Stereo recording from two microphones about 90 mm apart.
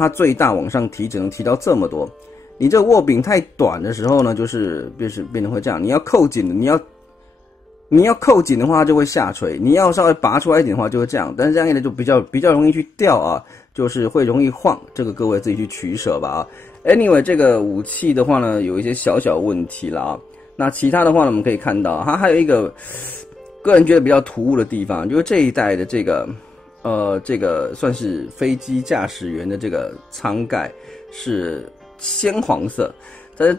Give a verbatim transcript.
它最大往上提只能提到这么多。你这握柄太短的时候呢，就是就是变成会这样。你要扣紧的，你要你要扣紧的话，它就会下垂；你要稍微拔出来一点的话，就会这样。但是这样一来就比较比较容易去掉啊，就是会容易晃。这个各位自己去取舍吧啊。Anyway， 这个武器的话呢，有一些小小问题啦啊。那其他的话呢，我们可以看到，它还有一个个人觉得比较突兀的地方，就是这一代的这个呃这个算是飞机驾驶员的这个舱盖是鲜黄色，但是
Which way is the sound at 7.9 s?
30° left (ahead or behind).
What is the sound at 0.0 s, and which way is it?
Speech, 30° left (ahead or behind).